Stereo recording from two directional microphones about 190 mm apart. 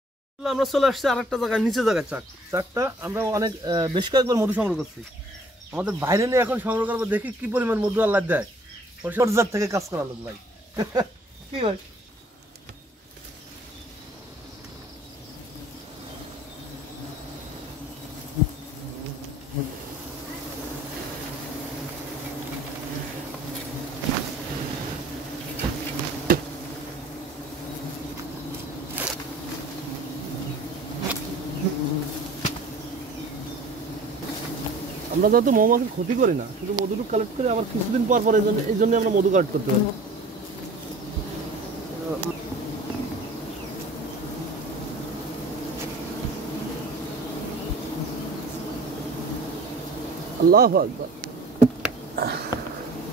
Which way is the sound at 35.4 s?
45° right (ahead or behind).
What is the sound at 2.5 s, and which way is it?
Speech, 15° right (ahead or behind).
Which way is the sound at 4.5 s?
5° right (ahead or behind).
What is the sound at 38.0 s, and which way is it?
Speech, 45° right (ahead or behind).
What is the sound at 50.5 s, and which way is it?
Speech, 50° right (ahead or behind).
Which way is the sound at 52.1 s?
60° right (ahead or behind).